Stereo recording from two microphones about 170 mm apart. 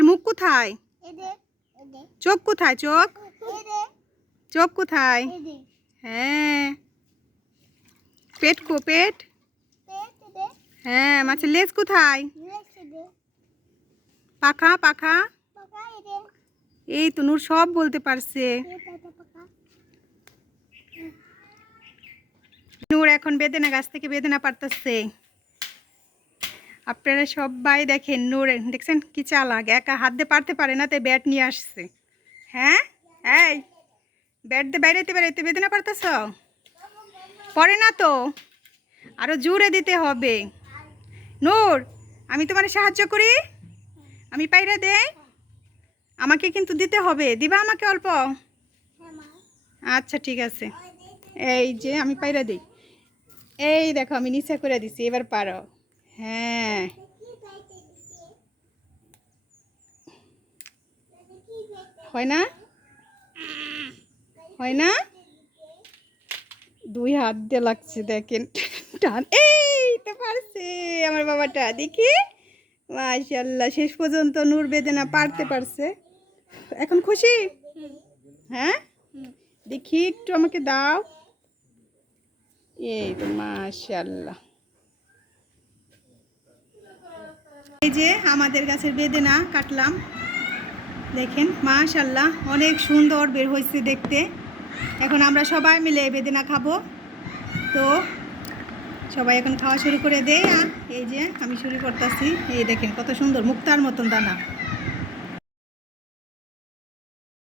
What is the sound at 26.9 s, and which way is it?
A woman's voice, 5° right (ahead or behind).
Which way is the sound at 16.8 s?
10° right (ahead or behind).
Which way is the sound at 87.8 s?
45° right (ahead or behind).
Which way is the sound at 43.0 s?
15° right (ahead or behind).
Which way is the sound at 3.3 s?
20° right (ahead or behind).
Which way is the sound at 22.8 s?
5° right (ahead or behind).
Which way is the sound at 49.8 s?
Centre (ahead or behind).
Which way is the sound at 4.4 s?
5° right (ahead or behind).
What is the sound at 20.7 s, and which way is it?
Squawk, 35° right (ahead or behind).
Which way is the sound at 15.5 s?
10° left (ahead or behind).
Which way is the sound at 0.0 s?
10° right (ahead or behind).